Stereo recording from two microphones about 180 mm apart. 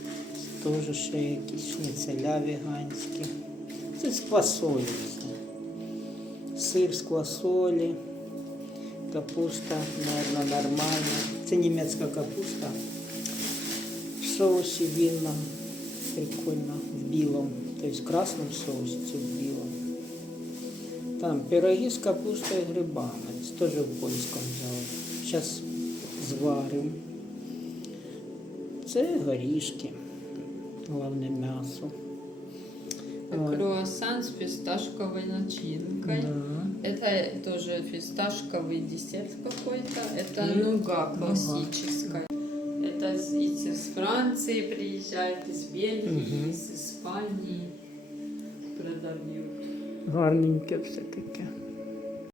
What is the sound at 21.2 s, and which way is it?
Speech, 5° left (ahead or behind).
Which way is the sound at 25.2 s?
Centre (ahead or behind).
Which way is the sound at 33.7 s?
40° right (ahead or behind).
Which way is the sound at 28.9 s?
5° left (ahead or behind).